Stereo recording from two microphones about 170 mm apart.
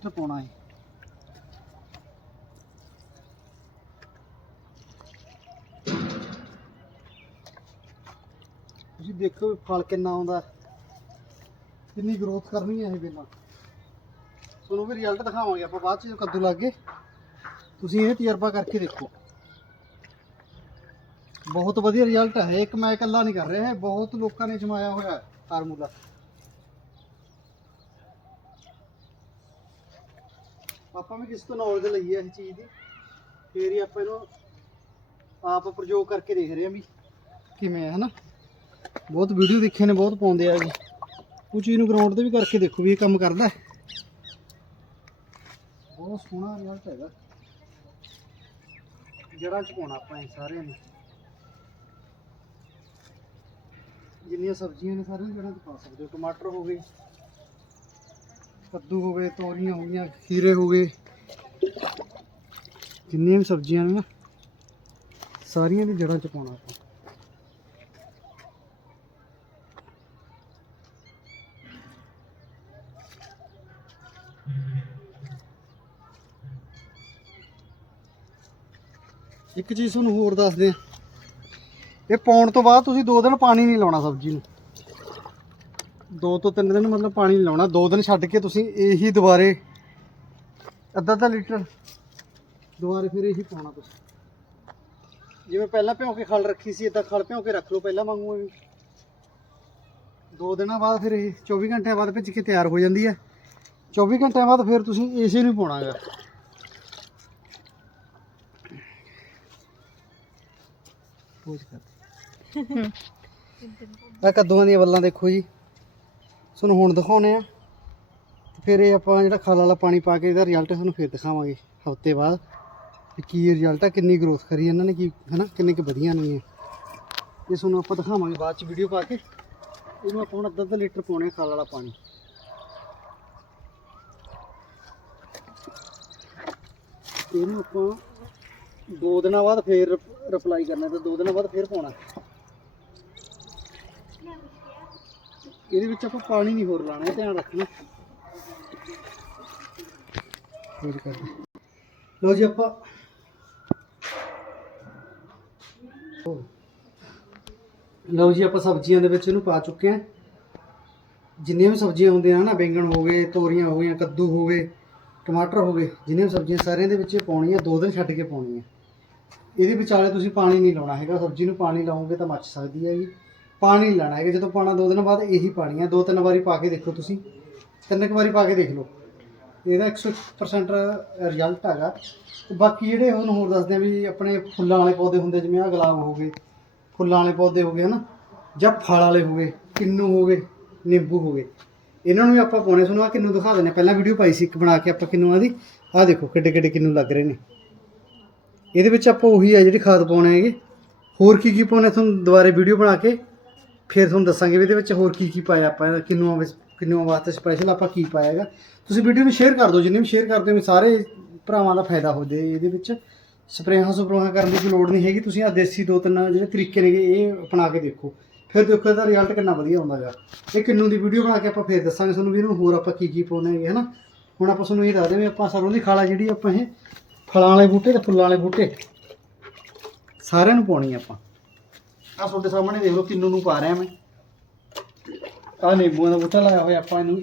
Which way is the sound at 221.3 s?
40° right (ahead or behind).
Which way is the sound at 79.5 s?
40° right (ahead or behind).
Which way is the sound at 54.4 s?
20° right (ahead or behind).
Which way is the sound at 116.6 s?
70° right (ahead or behind).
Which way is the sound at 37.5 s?
35° right (ahead or behind).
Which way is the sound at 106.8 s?
25° left (ahead or behind).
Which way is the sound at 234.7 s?
35° left (ahead or behind).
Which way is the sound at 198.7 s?
40° right (ahead or behind).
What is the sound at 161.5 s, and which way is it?
Speech, 35° right (ahead or behind).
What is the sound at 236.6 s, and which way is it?
Speech, 55° right (ahead or behind).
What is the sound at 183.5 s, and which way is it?
A man's voice, 30° right (ahead or behind).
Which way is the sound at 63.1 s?
30° right (ahead or behind).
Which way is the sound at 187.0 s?
40° right (ahead or behind).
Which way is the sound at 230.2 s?
40° right (ahead or behind).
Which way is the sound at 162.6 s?
45° right (ahead or behind).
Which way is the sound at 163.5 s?
75° right (ahead or behind).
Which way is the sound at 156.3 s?
Centre (ahead or behind).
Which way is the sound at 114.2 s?
70° right (ahead or behind).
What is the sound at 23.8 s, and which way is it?
Speech, 35° right (ahead or behind).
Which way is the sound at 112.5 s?
25° left (ahead or behind).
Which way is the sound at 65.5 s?
50° right (ahead or behind).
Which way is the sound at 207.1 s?
30° right (ahead or behind).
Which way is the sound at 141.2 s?
15° right (ahead or behind).